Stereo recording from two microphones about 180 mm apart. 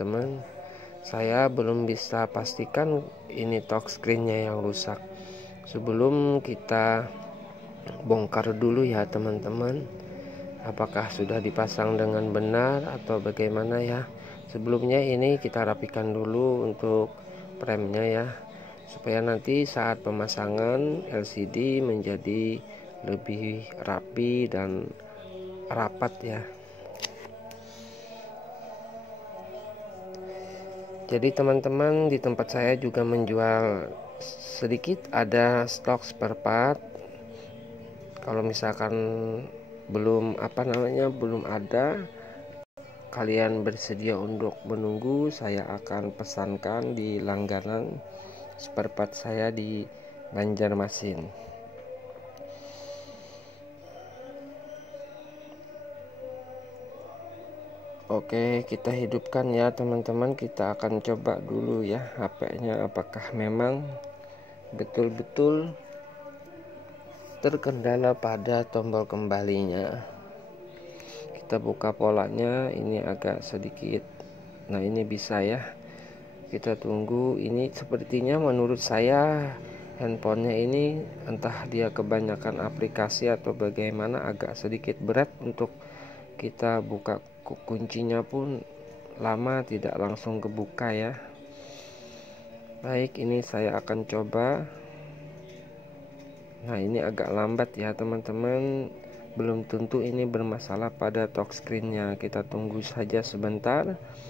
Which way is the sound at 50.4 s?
10° left (ahead or behind).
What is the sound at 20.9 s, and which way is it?
Speech, 15° left (ahead or behind).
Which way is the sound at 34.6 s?
10° left (ahead or behind).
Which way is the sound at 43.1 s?
10° left (ahead or behind).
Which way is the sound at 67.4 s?
20° left (ahead or behind).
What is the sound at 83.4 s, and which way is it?
A man's voice, 10° left (ahead or behind).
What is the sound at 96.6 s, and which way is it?
A man's voice, 10° left (ahead or behind).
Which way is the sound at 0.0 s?
15° left (ahead or behind).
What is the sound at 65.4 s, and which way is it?
A man's voice, 25° left (ahead or behind).